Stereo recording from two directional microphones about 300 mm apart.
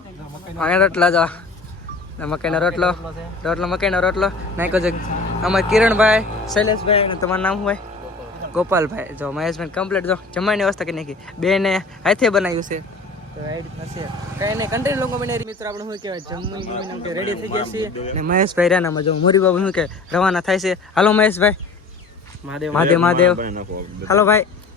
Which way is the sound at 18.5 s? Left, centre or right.
Centre.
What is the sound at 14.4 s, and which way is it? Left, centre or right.
Speech, centre.